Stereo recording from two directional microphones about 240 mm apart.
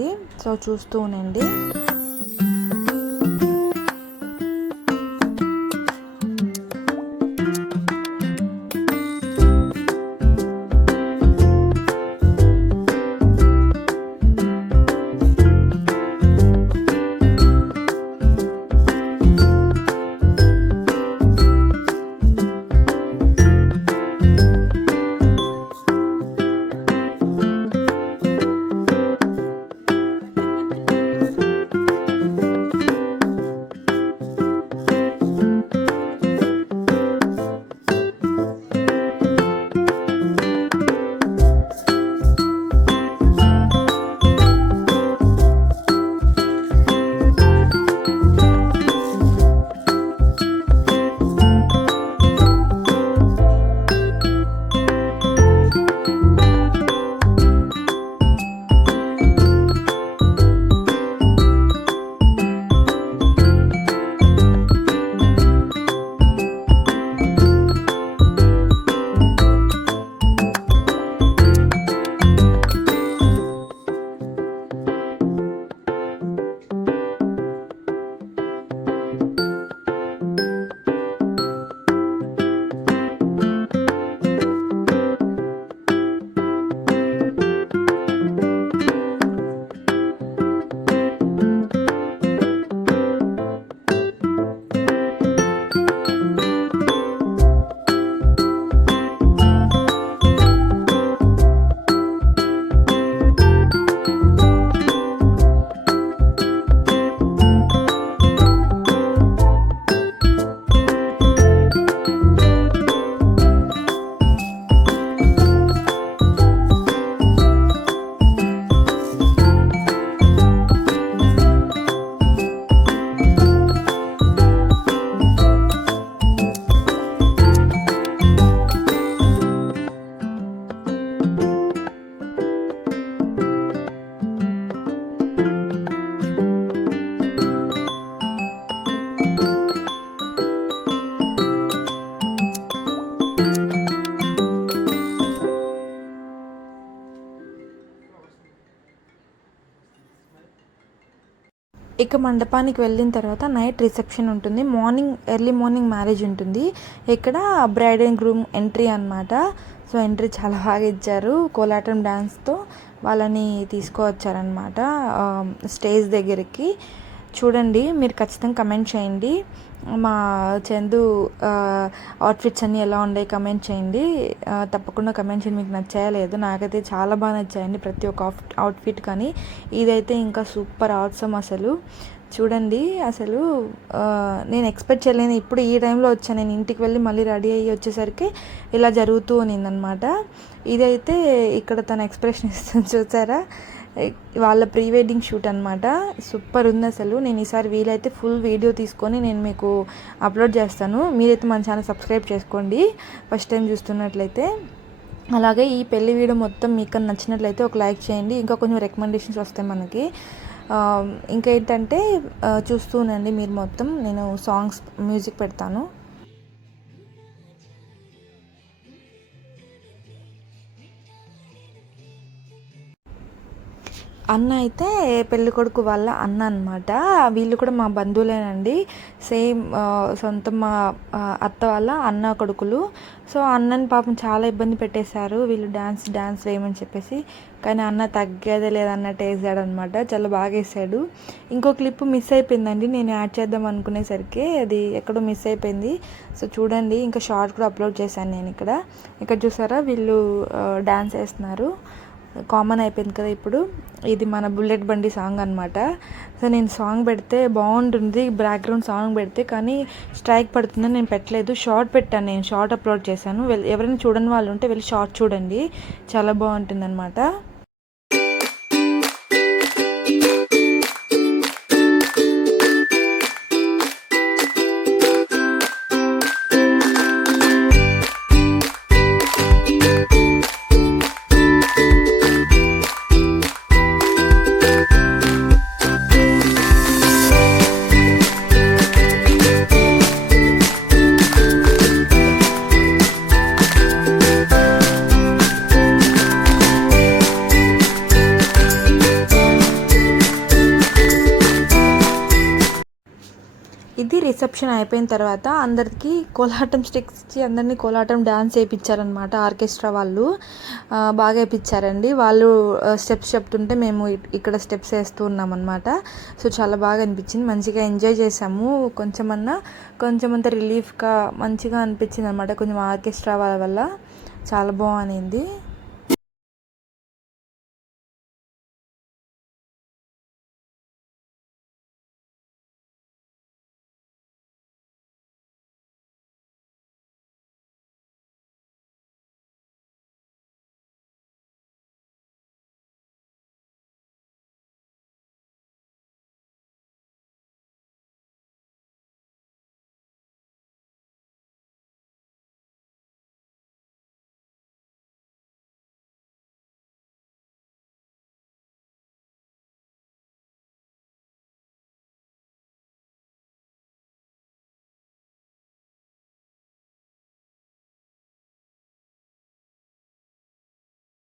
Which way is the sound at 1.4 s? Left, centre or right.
Centre.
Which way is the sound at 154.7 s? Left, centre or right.
Centre.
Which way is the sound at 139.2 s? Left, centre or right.
Centre.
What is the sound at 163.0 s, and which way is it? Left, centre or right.
Speech, centre.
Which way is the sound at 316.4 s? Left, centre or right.
Centre.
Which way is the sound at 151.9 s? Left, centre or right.
Right.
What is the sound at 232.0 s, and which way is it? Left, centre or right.
A woman's voice, centre.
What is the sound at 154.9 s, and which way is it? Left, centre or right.
A woman's voice, centre.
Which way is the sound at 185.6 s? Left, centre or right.
Centre.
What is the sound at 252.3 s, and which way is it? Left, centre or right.
A woman's voice, centre.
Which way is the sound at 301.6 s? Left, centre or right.
Centre.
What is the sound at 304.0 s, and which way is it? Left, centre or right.
A woman's voice, centre.